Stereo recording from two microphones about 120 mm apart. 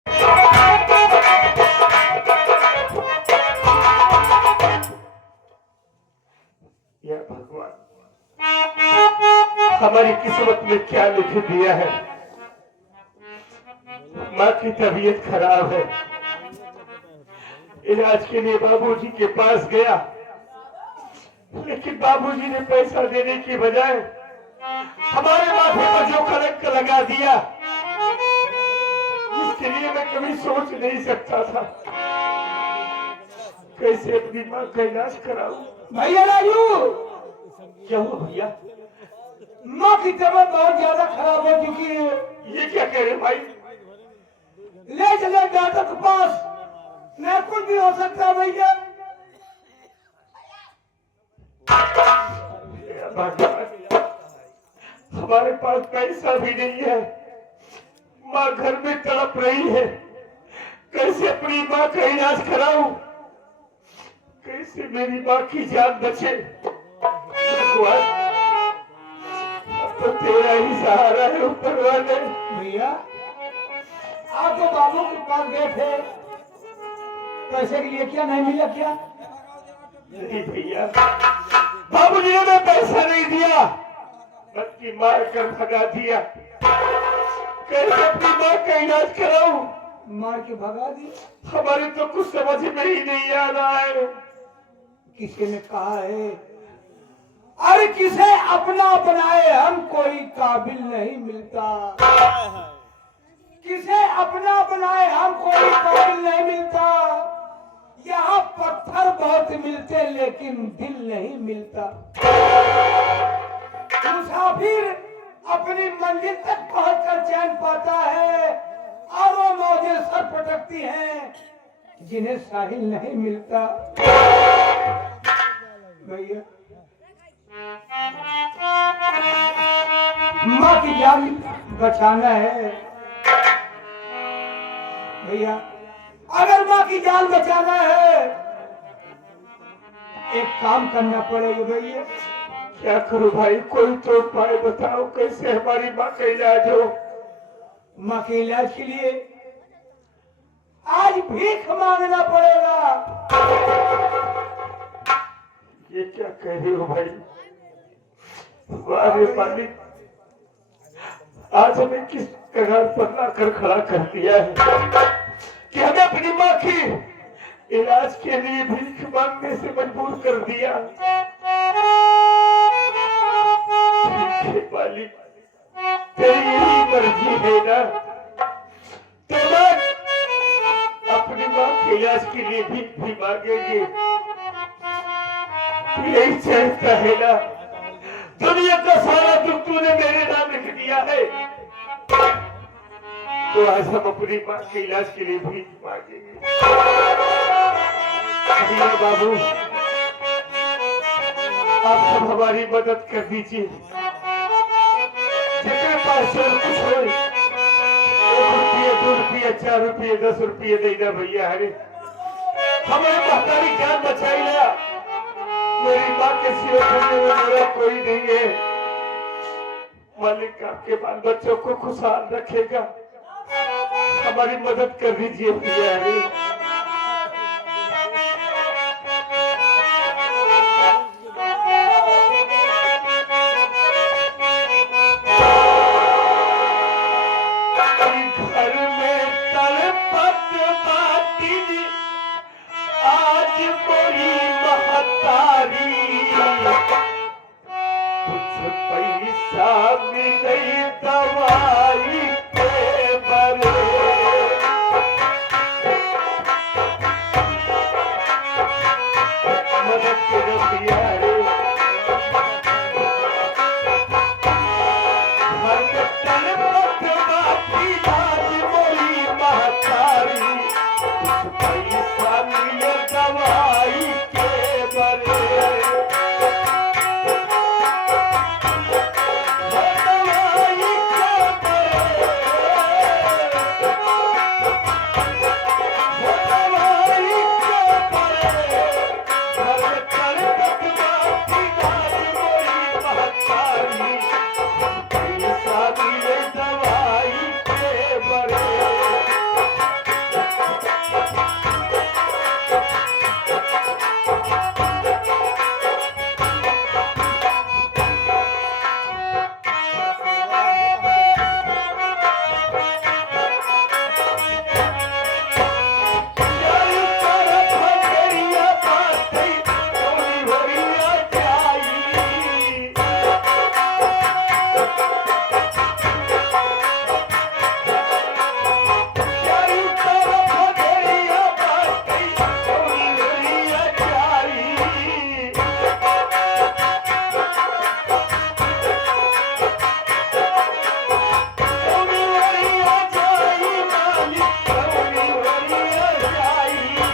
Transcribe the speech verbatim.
हमारी किस्मत में क्या लिख दिया है। माँ की तबीयत खराब है, इलाज के लिए बाबूजी के पास गया, लेकिन बाबूजी ने पैसा देने की बजाय हमारे माथे पर जो कलंक लगा दिया, जिसके लिए मैं कभी सोच नहीं सकता था। कैसे अपनी माँ का इलाज कराऊं? भैया राजू, क्या हुआ भैया? माँ की तबीयत बहुत ज्यादा खराब हो चुकी है। ये क्या कह रहे भाई? ले चले डॉक्टर के पास, न कुछ भी हो सकता भैया। हमारे पास पैसा भी नहीं है, माँ घर में तड़प रही है, कैसे अपनी माँ का इलाज कराऊं? कैसे मेरी माँ की जान बचे? तो तेरा ही सहारा है ऊपर वाले। भैया आप तो बाबू के पास गए थे, पैसे के लिए, क्या नहीं मिला क्या? नहीं भैया, बाबूजी ने पैसा नहीं दिया, बल्कि मार कर भगा दिया। कैसे अपनी माँ का इलाज कराऊं? मार के भगा दिया? हमारे तो कुछ समझ में ही नहीं आ रहा है। किसी ने कहा है, अरे किसे अपना अपनाए हम कोई काबिल नहीं मिलता। किसे अपना अपनाए हम कोई काबिल नहीं मिलता। यहाँ पत्थर बहुत मिलते लेकिन दिल नहीं मिलता। मुसाफिर अपनी मंजिल तक पहुंचकर चैन पाता है, और वो मौजें सर पटकती हैं जिन्हें साहिल नहीं मिलता। भैया माँ की जान बचाना है भैया। अगर माँ की जान बचाना है, एक काम करना पड़ेगा भैया। क्या करूं भाई? कोई तो उपाय बताओ, कैसे हमारी माँ का इलाज हो? माँ के इलाज के लिए आज भीख मांगना पड़ेगा। ये क्या कह रही हो भाई? वारे मालिक, आज हमें किस कगार पर लाकर खड़ा कर दिया है कि हमें अपनी माँ की इलाज के लिए भीख मांगने से मजबूर कर दिया। ठीक है मालिक, तेरी मर्जी है ना तो अपनी माँ कैलाश के लिए भी, भी मांगेंगे। यही चाहता है ना, दुनिया का सारा दुख तूने मेरे नाम लिख दिया है, तो आज हम अपनी माँ कैलाश के लिए भी मांगेंगे। बाबू आप सब हमारी मदद कर दीजिए, जितने पास और कुछ हो, एक रुपये दो रुपये चार रुपये दस रुपये देना भैया। अरे हमारे महतारी जान बचाई लिया, मेरी माँ के सिवा मेरा कोई नहीं है। मालिक आपके बाल बच्चों को खुशहाल रखेगा, हमारी मदद कर दीजिए भैया। अरे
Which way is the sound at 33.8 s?
30° left (ahead or behind).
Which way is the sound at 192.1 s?
30° left (ahead or behind).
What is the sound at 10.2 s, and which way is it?
Speech, 30° left (ahead or behind).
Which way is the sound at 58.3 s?
30° left (ahead or behind).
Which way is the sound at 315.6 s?
30° left (ahead or behind).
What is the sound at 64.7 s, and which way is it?
Speech, 30° left (ahead or behind).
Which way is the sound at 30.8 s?
30° left (ahead or behind).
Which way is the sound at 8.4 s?
30° left (ahead or behind).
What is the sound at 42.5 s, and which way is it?
Speech, 30° left (ahead or behind).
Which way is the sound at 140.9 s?
30° left (ahead or behind).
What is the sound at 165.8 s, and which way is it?
Speech, 30° left (ahead or behind).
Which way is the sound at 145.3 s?
30° left (ahead or behind).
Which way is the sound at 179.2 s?
30° left (ahead or behind).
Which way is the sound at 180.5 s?
30° left (ahead or behind).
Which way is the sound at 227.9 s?
30° left (ahead or behind).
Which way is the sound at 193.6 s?
30° left (ahead or behind).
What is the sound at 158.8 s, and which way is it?
A man's voice, 30° left (ahead or behind).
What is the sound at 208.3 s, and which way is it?
Music, 30° left (ahead or behind).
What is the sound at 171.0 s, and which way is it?
Music, 30° left (ahead or behind).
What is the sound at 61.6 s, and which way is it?
Speech, 30° left (ahead or behind).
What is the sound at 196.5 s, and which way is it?
Music, 30° left (ahead or behind).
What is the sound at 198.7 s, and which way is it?
Music, 30° left (ahead or behind).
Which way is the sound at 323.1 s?
30° left (ahead or behind).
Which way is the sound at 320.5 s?
30° left (ahead or behind).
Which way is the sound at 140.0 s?
30° left (ahead or behind).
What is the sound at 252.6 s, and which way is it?
Music, 30° left (ahead or behind).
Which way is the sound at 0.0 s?
30° left (ahead or behind).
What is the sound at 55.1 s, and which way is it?
Speech, 30° left (ahead or behind).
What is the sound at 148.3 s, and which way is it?
Speech, 30° left (ahead or behind).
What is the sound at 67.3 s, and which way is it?
Music, 30° left (ahead or behind).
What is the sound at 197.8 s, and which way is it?
Music, 65° left (ahead or behind).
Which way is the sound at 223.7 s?
30° left (ahead or behind).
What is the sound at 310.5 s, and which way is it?
Music, 30° left (ahead or behind).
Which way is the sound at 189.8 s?
30° left (ahead or behind).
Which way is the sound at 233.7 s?
30° left (ahead or behind).